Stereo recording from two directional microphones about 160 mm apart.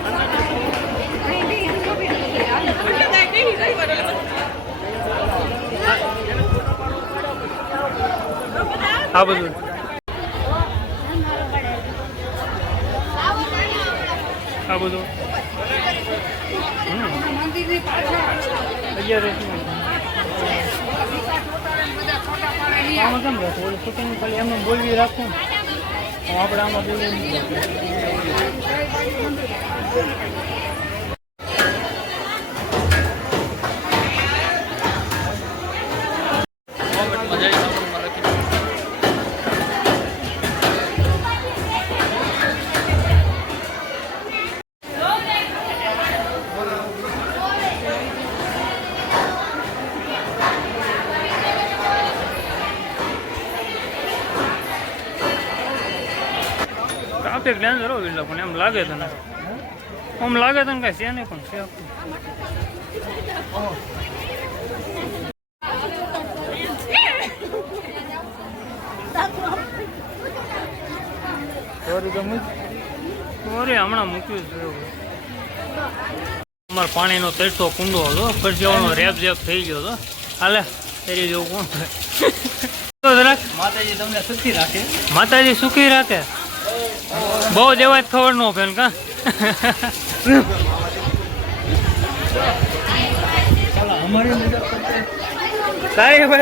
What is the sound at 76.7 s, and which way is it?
Speech, 10° left (ahead or behind).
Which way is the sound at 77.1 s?
5° left (ahead or behind).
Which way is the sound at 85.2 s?
Centre (ahead or behind).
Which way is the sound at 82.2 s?
5° left (ahead or behind).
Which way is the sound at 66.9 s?
70° right (ahead or behind).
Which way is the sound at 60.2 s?
Centre (ahead or behind).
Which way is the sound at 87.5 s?
5° right (ahead or behind).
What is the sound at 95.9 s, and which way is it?
A man's voice, 5° right (ahead or behind).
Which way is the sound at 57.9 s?
Centre (ahead or behind).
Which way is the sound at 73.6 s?
10° left (ahead or behind).